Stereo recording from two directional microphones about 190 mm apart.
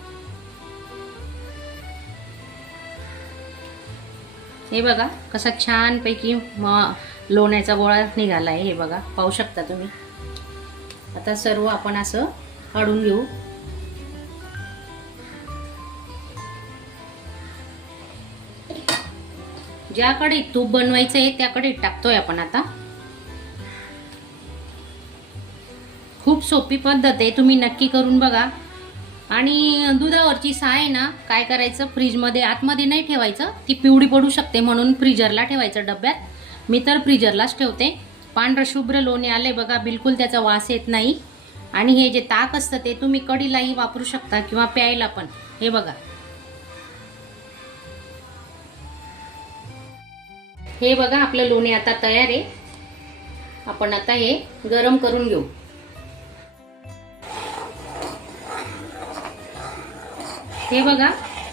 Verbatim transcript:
हे बघा कसा छानपैकी म लोण्याचा गोळा निघाला आहे. हे बघा पाहू शकता तुम्ही. आता सर्व आपण असं काढून घेऊ. ज्या कढईत तूप बनवायचं आहे त्या कढईत टाकतोय आपण आता. खूप सोपी पद्धत आहे, तुम्ही नक्की करून बघा. आणि दुधावरची साय आहे ना, काय करायचं फ्रीजमध्ये आतमध्ये नाही ठेवायचं, ती पिवळी पडू शकते म्हणून फ्रीजरला ठेवायचं डब्यात. मी तर फ्रीजरलाच ठेवते. पांढरं शुभ्र लोणी आले बघा, बिलकुल त्याचा वास येत नाही. आणि हे जे ताक असतं ते तुम्ही कढीलाही वापरू शकता किंवा प्यायला पण. हे बघा, हे बघा आपलं लोणी आता तयार आहे. आपण आता हे गरम करून घेऊ. हे बघा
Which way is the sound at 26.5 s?
65° right (ahead or behind).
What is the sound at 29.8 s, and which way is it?
A woman's voice, 55° right (ahead or behind).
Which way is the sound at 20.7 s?
60° right (ahead or behind).